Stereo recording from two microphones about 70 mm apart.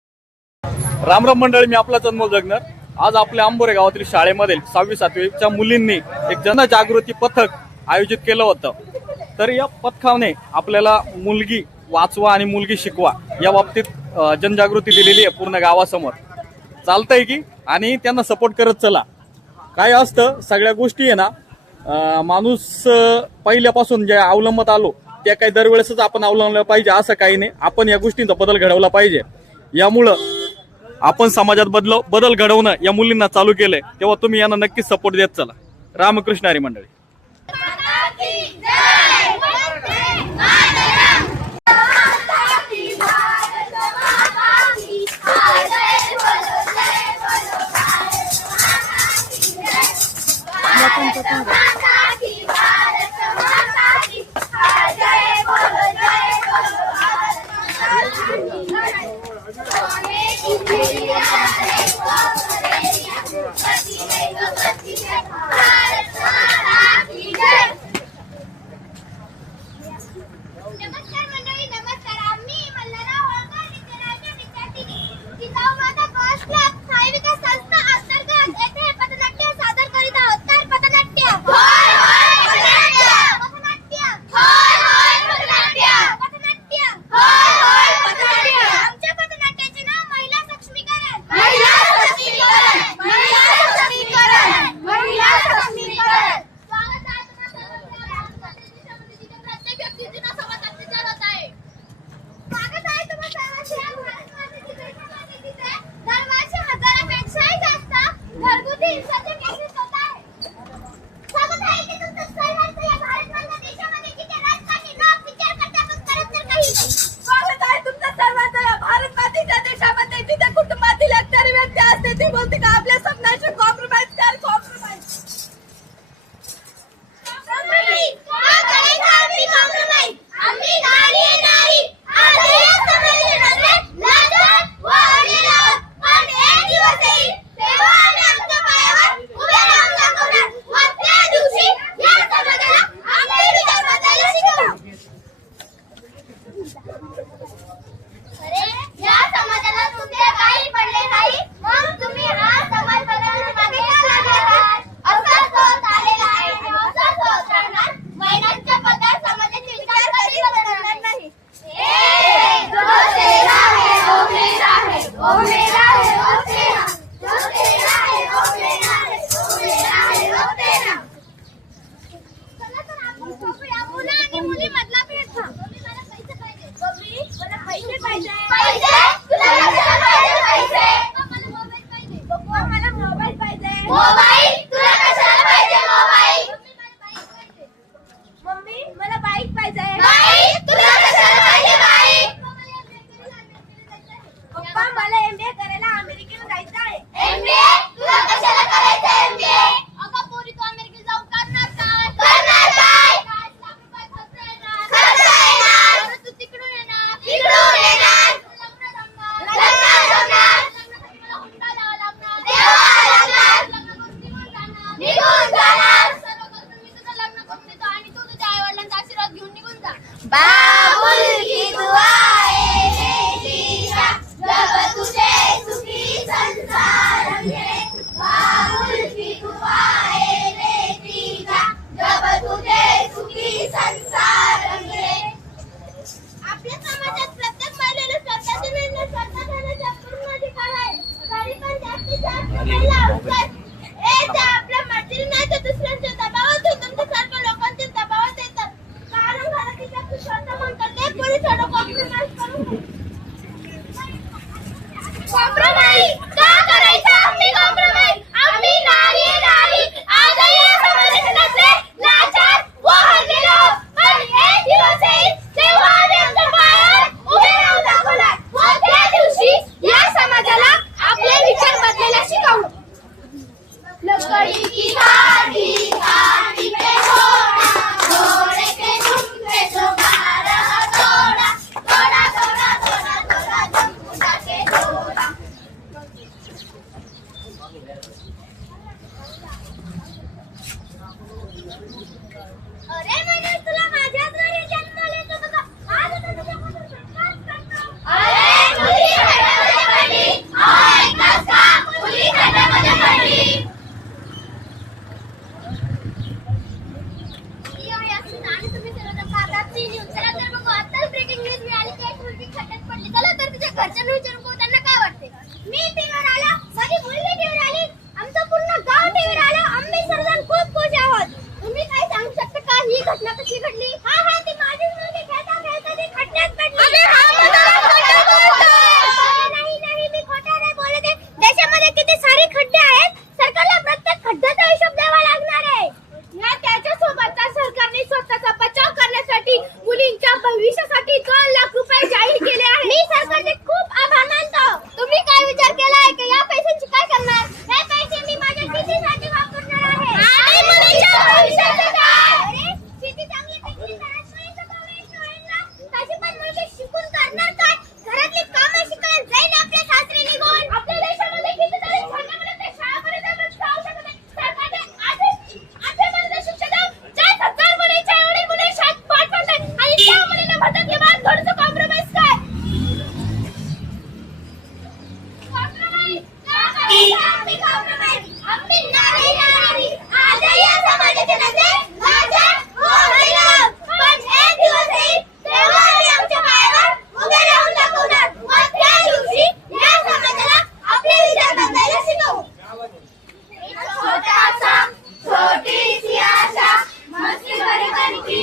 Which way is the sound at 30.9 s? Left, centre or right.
Centre.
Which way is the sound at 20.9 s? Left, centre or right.
Right.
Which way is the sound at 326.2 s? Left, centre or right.
Centre.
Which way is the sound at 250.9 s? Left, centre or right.
Centre.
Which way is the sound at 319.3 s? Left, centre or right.
Centre.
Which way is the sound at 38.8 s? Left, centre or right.
Centre.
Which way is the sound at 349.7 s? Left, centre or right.
Centre.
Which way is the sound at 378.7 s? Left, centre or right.
Right.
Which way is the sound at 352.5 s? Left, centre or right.
Right.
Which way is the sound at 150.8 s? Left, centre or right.
Right.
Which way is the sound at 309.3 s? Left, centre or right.
Centre.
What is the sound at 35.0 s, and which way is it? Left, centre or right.
Speech, centre.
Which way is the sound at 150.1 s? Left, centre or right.
Centre.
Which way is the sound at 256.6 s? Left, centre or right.
Centre.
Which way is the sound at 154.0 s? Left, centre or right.
Right.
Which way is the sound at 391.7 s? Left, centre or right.
Right.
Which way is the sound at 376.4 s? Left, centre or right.
Right.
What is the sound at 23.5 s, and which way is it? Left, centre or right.
A man's voice, right.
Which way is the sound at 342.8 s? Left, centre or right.
Centre.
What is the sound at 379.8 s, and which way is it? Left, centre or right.
Children playing, right.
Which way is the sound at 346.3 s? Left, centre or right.
Centre.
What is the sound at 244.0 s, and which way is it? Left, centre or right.
Children playing, centre.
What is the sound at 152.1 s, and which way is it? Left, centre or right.
Children playing, right.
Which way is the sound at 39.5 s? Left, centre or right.
Centre.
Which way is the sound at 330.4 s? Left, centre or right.
Right.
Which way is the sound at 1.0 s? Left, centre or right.
Right.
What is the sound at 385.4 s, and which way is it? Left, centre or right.
Children playing, right.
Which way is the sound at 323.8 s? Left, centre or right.
Right.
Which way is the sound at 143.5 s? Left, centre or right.
Right.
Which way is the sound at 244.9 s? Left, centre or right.
Centre.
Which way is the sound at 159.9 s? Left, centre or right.
Right.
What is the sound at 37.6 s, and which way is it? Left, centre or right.
Children playing, right.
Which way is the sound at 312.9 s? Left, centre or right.
Right.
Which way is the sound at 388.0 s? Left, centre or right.
Right.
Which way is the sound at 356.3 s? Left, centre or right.
Right.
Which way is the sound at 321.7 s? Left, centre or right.
Centre.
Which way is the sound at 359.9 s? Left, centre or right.
Right.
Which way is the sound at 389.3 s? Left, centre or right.
Right.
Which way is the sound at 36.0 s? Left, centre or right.
Centre.